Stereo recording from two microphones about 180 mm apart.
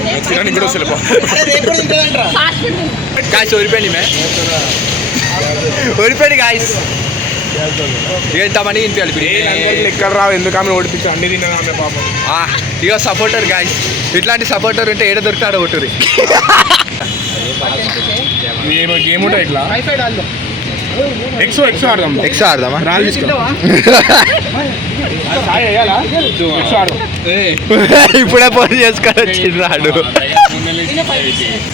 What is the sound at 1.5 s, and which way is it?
A man's voice, 35° right (ahead or behind).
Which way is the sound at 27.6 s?
30° right (ahead or behind).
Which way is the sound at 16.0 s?
25° right (ahead or behind).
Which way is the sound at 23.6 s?
20° right (ahead or behind).